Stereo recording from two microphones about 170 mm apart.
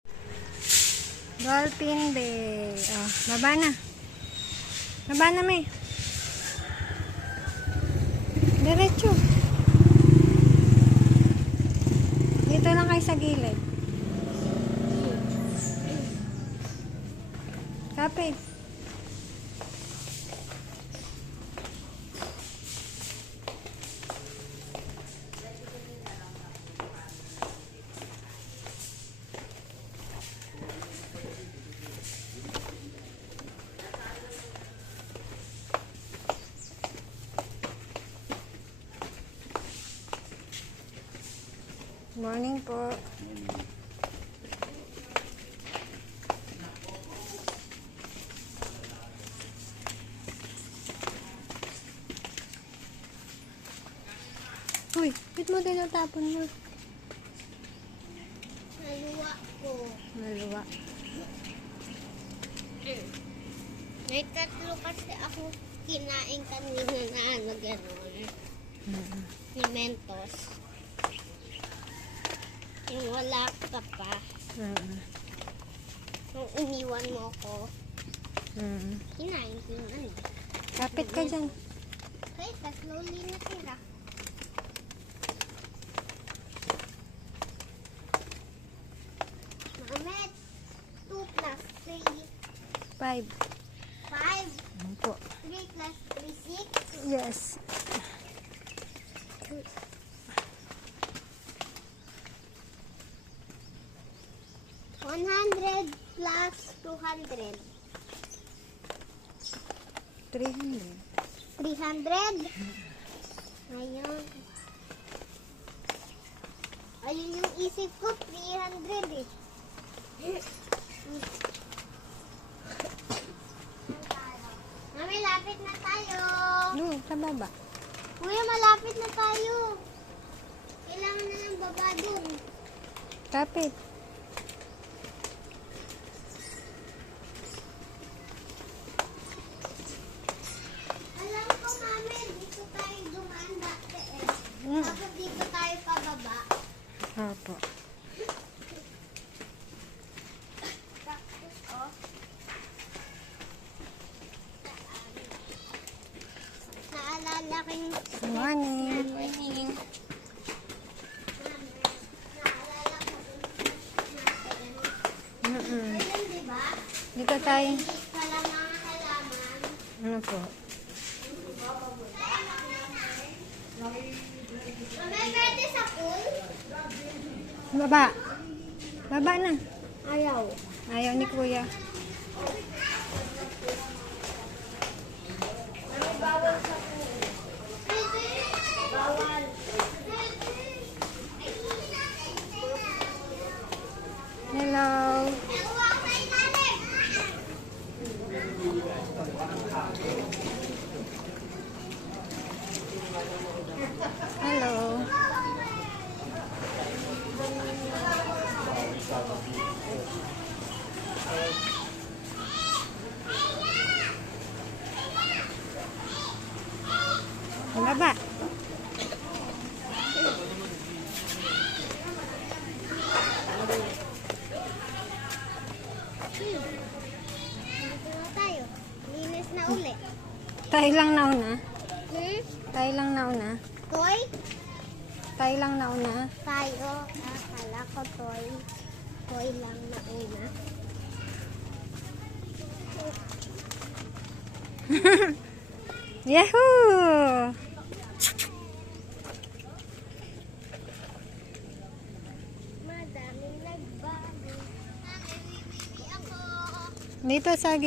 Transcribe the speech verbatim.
Dolphin Bay. Oh, baba na. Baba na, may. Diretso. Dito lang kayo sa gilid. Kapit. Morning po. Uy, bit mo din ang tapon mo. Maluwa ko. Maluwa. May tatlo kasi ako kinain kanina na ano gano'n. Mm-hmm. Yung Mentos. Yung wala ka pa. Mm-hmm. Nung iniwan mo ko. Mm-hmm. Kinain ko yung ano. Kapit ka dyan. Okay, tatlo ulit na tira. Mamet, two plus three. Five. Five? Ano po? Three plus three, six? Yes. One hundred plus two hundred. Three hundred. Three hundred? Ayun. Ayun yung isip ko, three hundred eh. Mami, lapit na tayo. No, sa baba. Kuya, malapit na tayo. Kailangan na lang baba dun. Kapit. Alam ko, mami, dito tayo dumaan dati eh. Mm. Tapos dito tayo pababa. Opo. Good morning. Good morning. Mm-mm. Dito tayo. Ano po? May pwede sa pool? Baba. Baba na. Ayaw. Ayaw ni kuya. Bawal sa pool. Bawal. Hello. Hello. Baba. Tayo lang nauna. Hmm? Tayo lang nauna. Toy? Tayo lang nauna. Tayo. Akala ko toy. Toy lang nauna. Yahoo! Madaming nagbago. Dito sa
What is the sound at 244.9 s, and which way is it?
Speech, 10° right (ahead or behind).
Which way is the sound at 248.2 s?
40° right (ahead or behind).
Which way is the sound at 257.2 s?
Centre (ahead or behind).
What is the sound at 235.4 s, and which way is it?
A child's voice, 15° left (ahead or behind).